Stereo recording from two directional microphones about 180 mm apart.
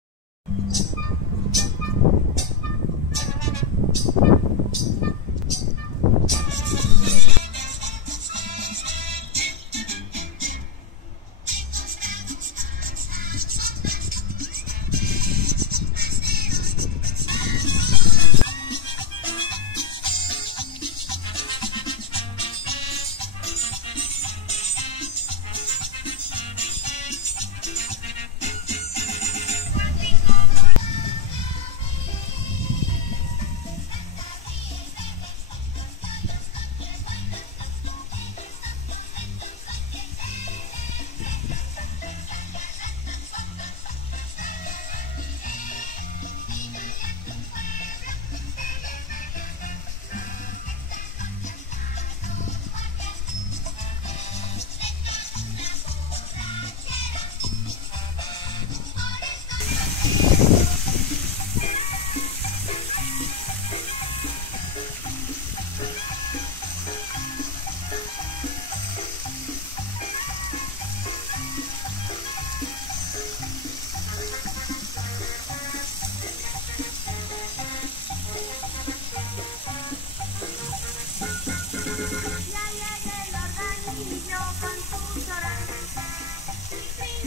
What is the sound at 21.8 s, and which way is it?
Music, 30° left (ahead or behind).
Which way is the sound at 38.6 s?
40° left (ahead or behind).